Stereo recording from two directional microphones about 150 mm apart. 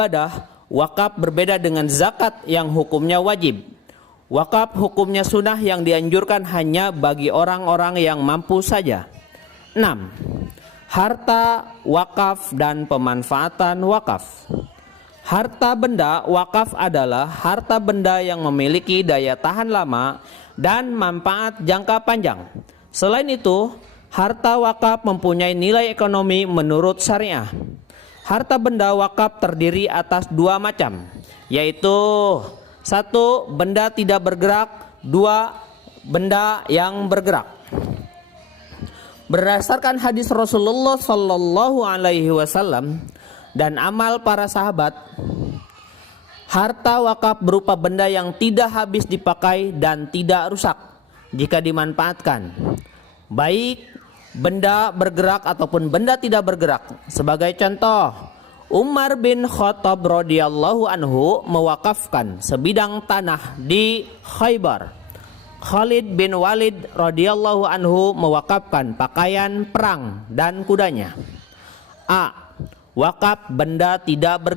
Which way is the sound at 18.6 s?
40° left (ahead or behind).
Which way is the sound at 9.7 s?
20° left (ahead or behind).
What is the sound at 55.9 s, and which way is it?
A man's voice, 40° left (ahead or behind).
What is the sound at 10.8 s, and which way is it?
A man's voice, 45° left (ahead or behind).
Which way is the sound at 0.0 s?
40° left (ahead or behind).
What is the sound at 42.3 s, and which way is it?
Speech, 60° left (ahead or behind).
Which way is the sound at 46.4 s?
40° left (ahead or behind).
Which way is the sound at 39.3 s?
30° left (ahead or behind).